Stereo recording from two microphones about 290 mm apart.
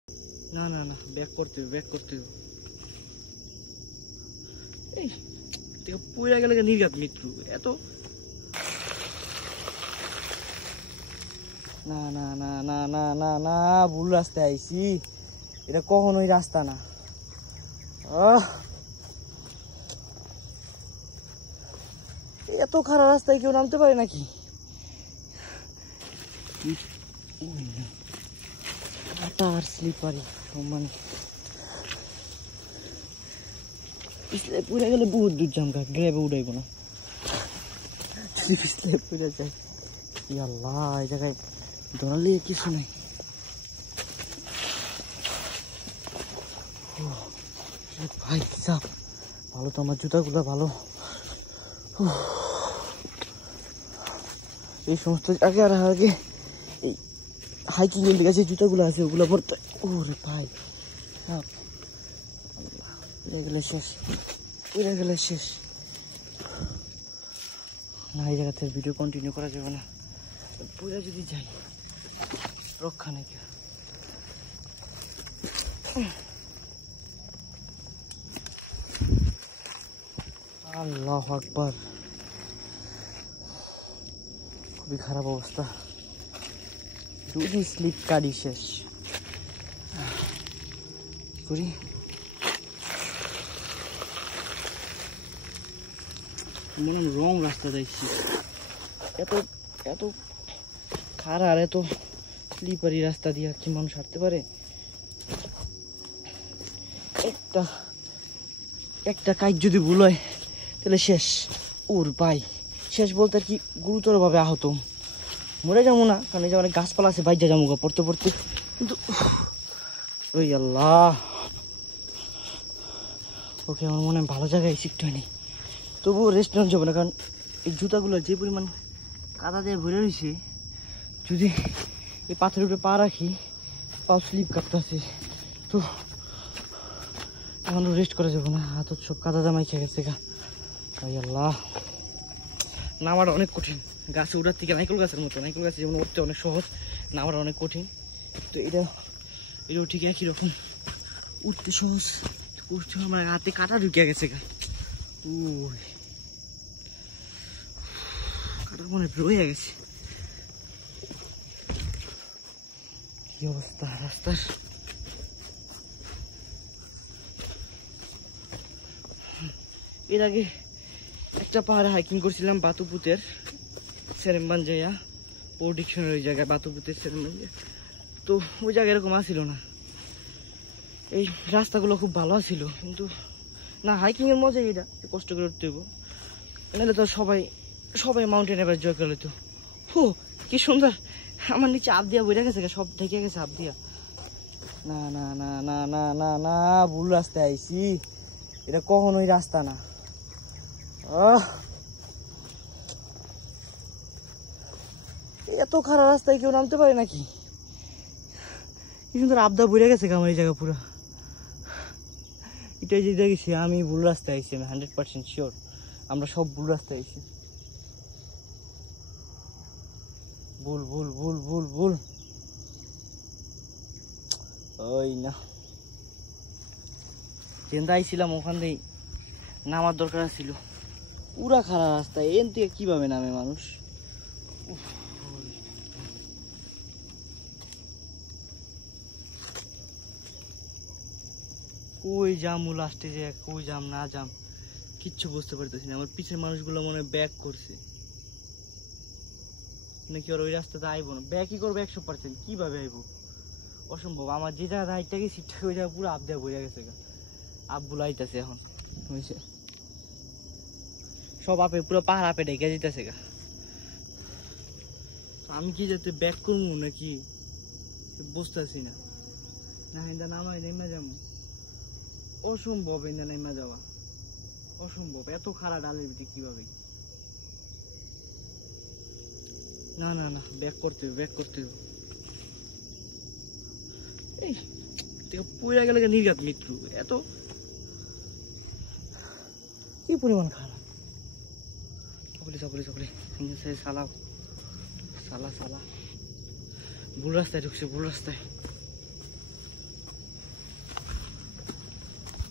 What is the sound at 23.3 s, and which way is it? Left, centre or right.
Cricket, centre.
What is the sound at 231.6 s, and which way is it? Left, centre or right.
Speech, centre.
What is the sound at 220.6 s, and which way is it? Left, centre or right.
Speech, right.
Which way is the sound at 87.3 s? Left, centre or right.
Centre.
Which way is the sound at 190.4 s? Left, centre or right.
Centre.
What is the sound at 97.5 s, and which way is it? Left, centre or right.
Speech, centre.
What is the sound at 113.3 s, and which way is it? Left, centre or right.
Cricket, centre.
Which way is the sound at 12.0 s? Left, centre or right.
Centre.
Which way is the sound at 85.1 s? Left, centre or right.
Centre.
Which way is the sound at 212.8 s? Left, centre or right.
Centre.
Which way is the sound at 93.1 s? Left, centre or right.
Centre.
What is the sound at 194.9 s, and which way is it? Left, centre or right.
Cricket, right.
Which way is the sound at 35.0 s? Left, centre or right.
Right.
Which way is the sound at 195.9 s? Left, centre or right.
Centre.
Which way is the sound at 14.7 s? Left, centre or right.
Centre.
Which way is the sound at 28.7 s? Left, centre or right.
Centre.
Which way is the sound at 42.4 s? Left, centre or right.
Centre.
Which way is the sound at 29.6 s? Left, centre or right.
Centre.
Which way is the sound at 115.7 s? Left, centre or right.
Centre.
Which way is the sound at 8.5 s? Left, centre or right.
Centre.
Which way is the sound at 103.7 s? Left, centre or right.
Right.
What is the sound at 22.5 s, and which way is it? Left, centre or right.
Speech, centre.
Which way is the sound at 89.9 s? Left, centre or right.
Centre.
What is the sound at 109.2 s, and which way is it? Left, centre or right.
Speech, centre.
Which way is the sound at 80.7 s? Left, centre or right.
Centre.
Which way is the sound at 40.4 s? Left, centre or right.
Centre.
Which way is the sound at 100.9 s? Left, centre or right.
Centre.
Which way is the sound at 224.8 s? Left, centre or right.
Centre.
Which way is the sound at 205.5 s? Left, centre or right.
Centre.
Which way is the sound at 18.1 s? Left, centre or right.
Centre.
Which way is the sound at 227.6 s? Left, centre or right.
Centre.